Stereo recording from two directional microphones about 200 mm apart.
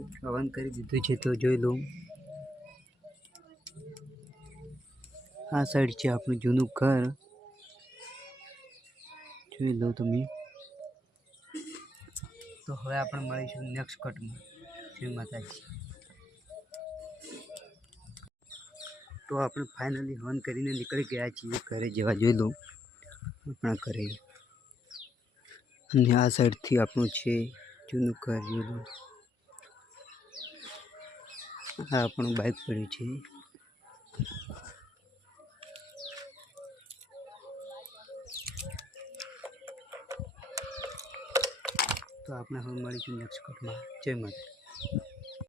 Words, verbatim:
હવન કરી દીધું છે તો જોઈ લઉં. આ સાઈડ છે આપણું જૂનું ઘર, જોઈ લો તમે. તો હવે આપણે મળીશું નેક્સ્ટ કટમાં. જય માતાજી. તો આપણે ફાઇનલી હવન કરીને નીકળી ગયા છીએ ઘરે જવા. જોઈ લો આપણા ઘરે. અને આ સાઈડથી આપણું છે જૂનું ઘર. જોઈ લો આ આપણું બાઇક પડ્યું છે. તો આપણે હવે મળીશું નેક્સ્ટ કટમાં. જય માતા.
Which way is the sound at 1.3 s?
5° left (ahead or behind).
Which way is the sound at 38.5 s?
50° right (ahead or behind).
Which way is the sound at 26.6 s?
10° left (ahead or behind).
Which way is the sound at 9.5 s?
20° right (ahead or behind).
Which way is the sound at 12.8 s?
5° right (ahead or behind).